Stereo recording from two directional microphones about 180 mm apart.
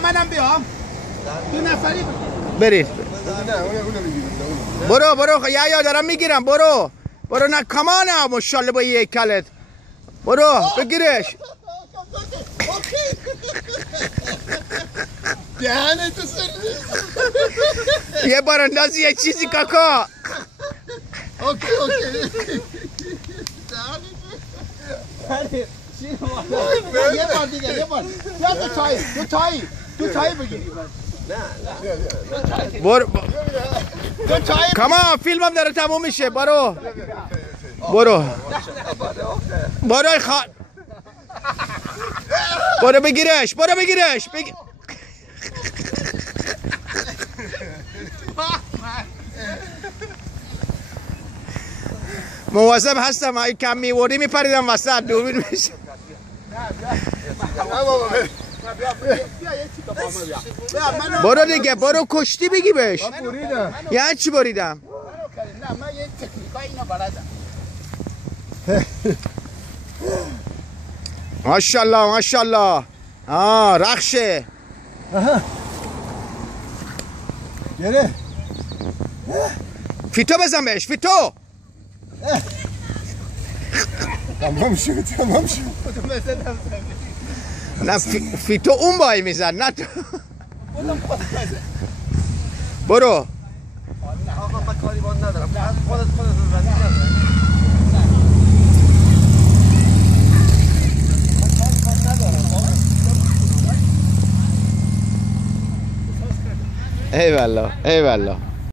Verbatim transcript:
منم بیام دو نفری برید برو برو یا یا دارم میگیرم برو برو نه کمانه ماشاءالله با یک کلت برو بگیرش دهنتو سرویس یه بار اندازی یه چیزی کاکا اوکی اوکی یه بار دیگه یه بار یا دو تایی دو تایی دو تایی بگیری برو دو تایی کما فیلمم داره تموم میشه برو برو برو خان برو بگیرش برو بگیرش بگیر مواظب هستم اگه کم میوردی میپریدم وسط دوربین میشه برو دیگه برو کشتی بگی بهش یعنی چی بریدم نه من یه تکنیکای اینو بلدم ماشاءالله ماشاءالله آه رخشه گره فیتو بزن بهش فیتو تمام شد تمام شد نه فیتو اون بای میزن نه تو برو آقا من کاری باید ندارم خودت خودت ای والله ای والله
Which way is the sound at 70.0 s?
20° right (ahead or behind).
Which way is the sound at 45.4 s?
5° left (ahead or behind).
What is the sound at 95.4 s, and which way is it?
Speech, 5° left (ahead or behind).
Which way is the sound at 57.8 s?
10° left (ahead or behind).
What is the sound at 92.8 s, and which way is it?
Speech, centre (ahead or behind).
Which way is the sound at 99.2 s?
30° right (ahead or behind).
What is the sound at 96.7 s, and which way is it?
Vehicle, 20° left (ahead or behind).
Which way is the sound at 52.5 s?
Centre (ahead or behind).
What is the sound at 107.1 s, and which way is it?
Speech, centre (ahead or behind).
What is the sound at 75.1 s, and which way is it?
Speech, 40° right (ahead or behind).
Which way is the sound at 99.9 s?
50° right (ahead or behind).